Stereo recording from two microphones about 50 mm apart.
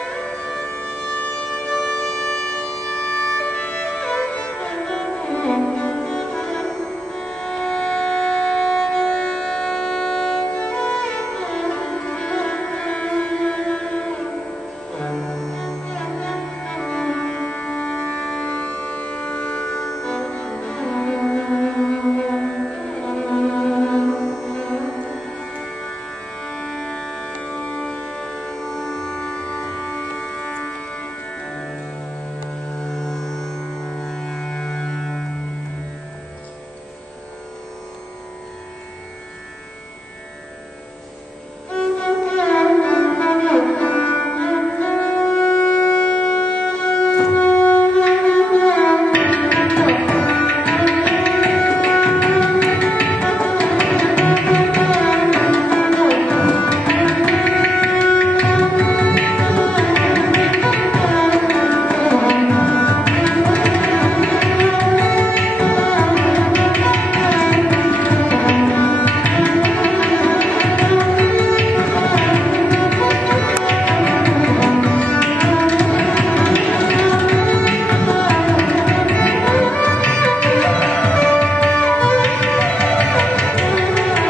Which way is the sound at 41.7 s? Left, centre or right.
Centre.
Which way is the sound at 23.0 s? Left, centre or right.
Centre.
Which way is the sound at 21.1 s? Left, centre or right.
Centre.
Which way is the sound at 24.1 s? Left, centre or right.
Centre.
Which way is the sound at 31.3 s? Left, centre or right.
Centre.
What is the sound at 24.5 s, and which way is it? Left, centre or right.
Music, centre.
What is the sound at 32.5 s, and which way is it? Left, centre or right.
Music, centre.